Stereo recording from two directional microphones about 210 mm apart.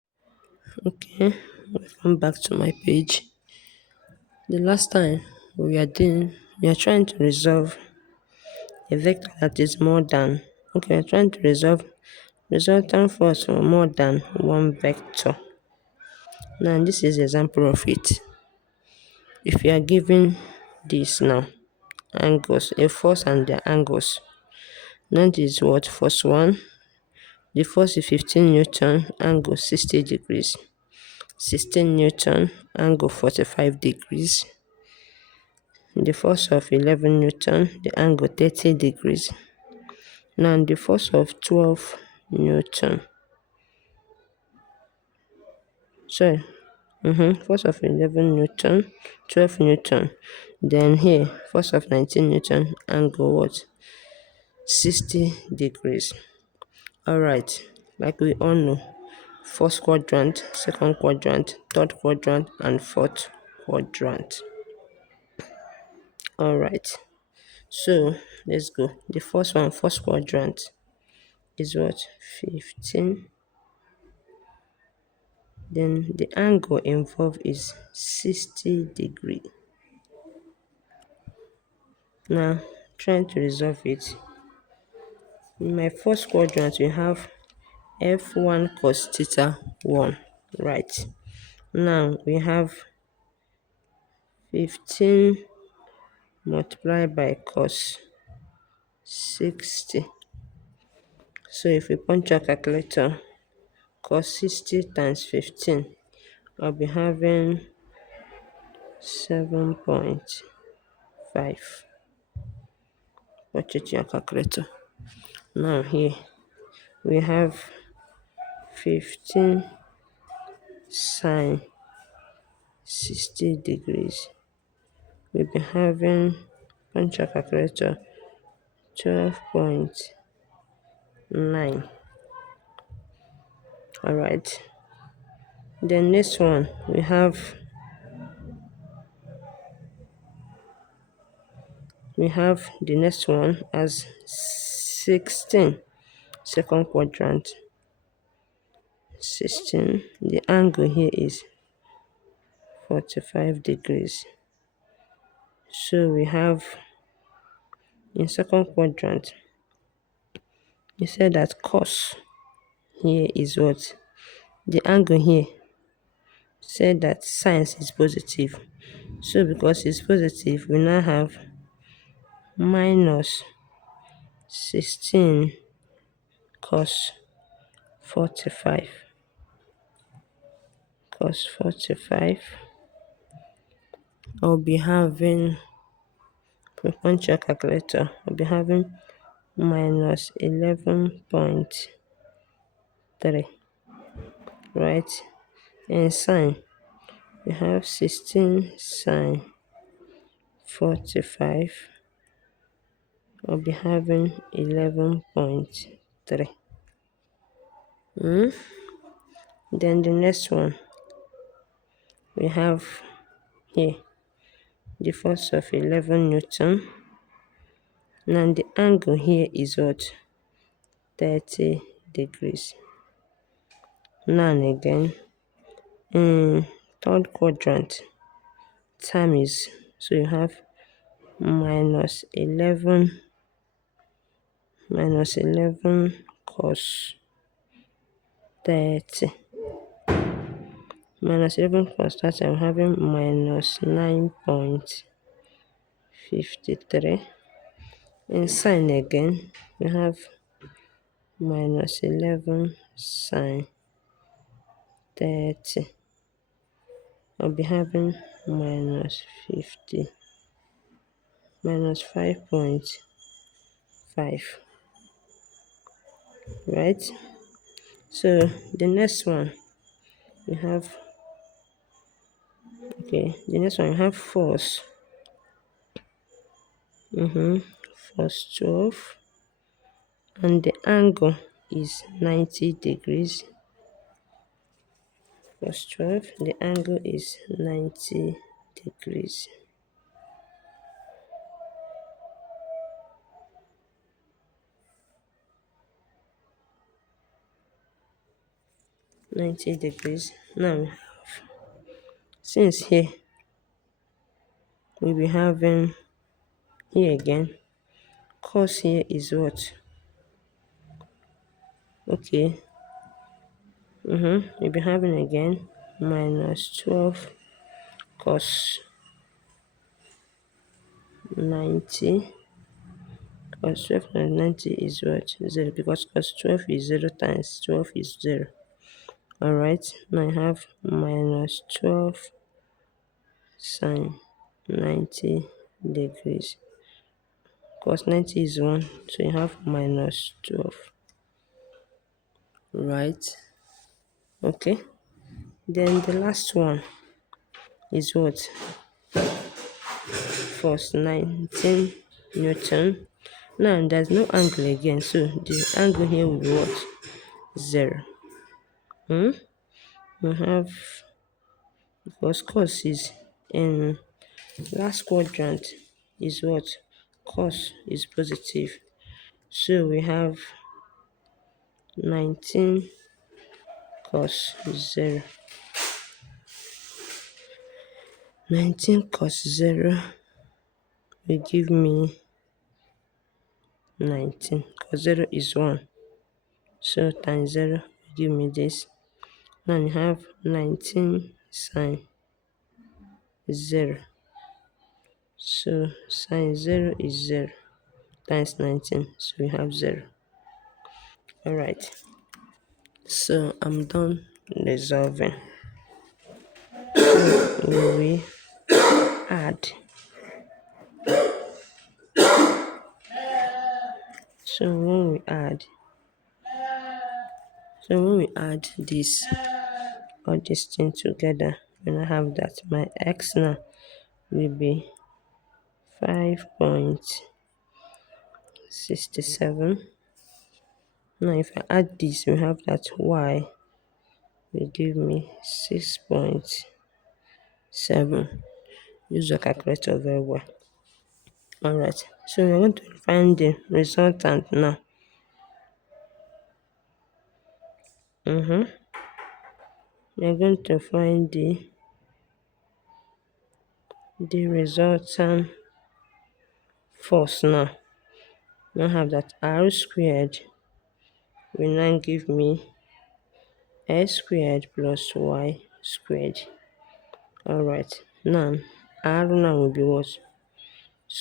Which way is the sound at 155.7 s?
55° left (ahead or behind).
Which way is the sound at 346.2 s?
55° left (ahead or behind).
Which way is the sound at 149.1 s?
55° left (ahead or behind).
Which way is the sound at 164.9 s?
55° left (ahead or behind).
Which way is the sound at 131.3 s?
55° left (ahead or behind).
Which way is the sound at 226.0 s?
55° left (ahead or behind).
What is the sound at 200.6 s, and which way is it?
Speech, 50° left (ahead or behind).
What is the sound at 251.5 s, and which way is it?
Speech, 50° left (ahead or behind).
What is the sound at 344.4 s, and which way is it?
Speech, 55° left (ahead or behind).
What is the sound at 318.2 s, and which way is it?
Speech, 55° left (ahead or behind).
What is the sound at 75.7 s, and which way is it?
Speech, 50° left (ahead or behind).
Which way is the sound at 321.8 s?
55° left (ahead or behind).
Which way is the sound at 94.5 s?
55° left (ahead or behind).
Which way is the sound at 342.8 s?
45° left (ahead or behind).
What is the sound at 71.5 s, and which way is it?
Speech, 50° left (ahead or behind).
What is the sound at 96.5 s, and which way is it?
Speech, 50° left (ahead or behind).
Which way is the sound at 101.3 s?
55° left (ahead or behind).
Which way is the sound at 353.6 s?
55° left (ahead or behind).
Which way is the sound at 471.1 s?
50° left (ahead or behind).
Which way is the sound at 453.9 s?
55° left (ahead or behind).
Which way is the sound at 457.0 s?
50° left (ahead or behind).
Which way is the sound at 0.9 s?
55° left (ahead or behind).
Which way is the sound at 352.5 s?
55° left (ahead or behind).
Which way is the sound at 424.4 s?
55° left (ahead or behind).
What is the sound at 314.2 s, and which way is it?
Speech, 55° left (ahead or behind).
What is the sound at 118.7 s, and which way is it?
Speech, 55° left (ahead or behind).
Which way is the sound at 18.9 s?
40° left (ahead or behind).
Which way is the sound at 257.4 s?
50° left (ahead or behind).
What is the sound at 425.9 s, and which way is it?
Speech, 50° left (ahead or behind).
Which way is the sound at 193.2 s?
55° left (ahead or behind).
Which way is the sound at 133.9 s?
55° left (ahead or behind).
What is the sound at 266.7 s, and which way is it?
Speech, 50° left (ahead or behind).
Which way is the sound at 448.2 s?
55° left (ahead or behind).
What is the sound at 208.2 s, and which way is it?
Speech, 55° left (ahead or behind).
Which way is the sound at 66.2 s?
55° left (ahead or behind).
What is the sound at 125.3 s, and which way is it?
Speech, 55° left (ahead or behind).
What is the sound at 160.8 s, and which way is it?
Speech, 55° left (ahead or behind).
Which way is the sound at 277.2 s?
55° left (ahead or behind).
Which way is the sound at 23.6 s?
60° left (ahead or behind).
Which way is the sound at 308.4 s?
55° left (ahead or behind).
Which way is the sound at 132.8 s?
55° left (ahead or behind).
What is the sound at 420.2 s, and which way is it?
Speech, 50° left (ahead or behind).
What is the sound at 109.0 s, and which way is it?
Speech, 55° left (ahead or behind).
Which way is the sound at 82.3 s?
55° left (ahead or behind).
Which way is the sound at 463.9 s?
50° left (ahead or behind).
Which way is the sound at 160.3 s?
60° left (ahead or behind).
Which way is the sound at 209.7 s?
55° left (ahead or behind).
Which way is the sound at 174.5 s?
50° left (ahead or behind).